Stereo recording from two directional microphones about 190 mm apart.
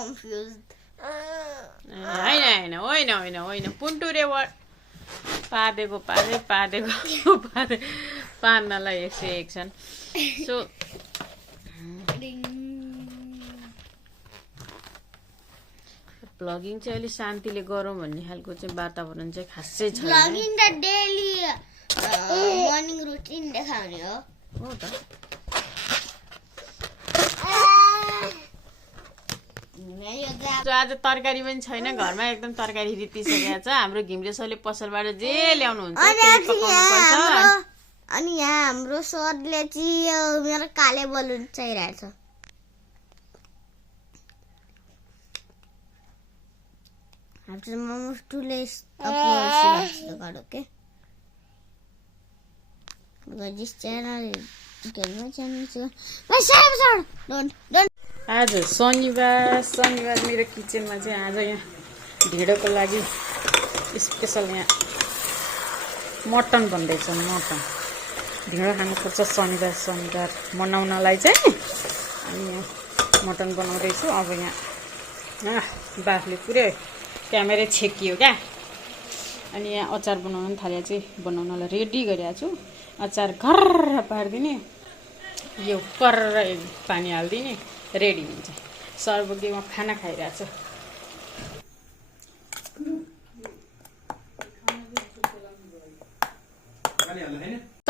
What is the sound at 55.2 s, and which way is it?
A child's voice, 20° left (ahead or behind).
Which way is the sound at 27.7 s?
10° right (ahead or behind).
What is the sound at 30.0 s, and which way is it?
Speech, 30° left (ahead or behind).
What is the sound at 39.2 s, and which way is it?
Child singing, 15° left (ahead or behind).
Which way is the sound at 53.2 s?
15° left (ahead or behind).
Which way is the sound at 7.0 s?
25° left (ahead or behind).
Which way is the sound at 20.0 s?
60° left (ahead or behind).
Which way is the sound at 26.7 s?
15° left (ahead or behind).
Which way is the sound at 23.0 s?
50° left (ahead or behind).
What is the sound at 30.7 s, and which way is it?
A woman's voice, centre (ahead or behind).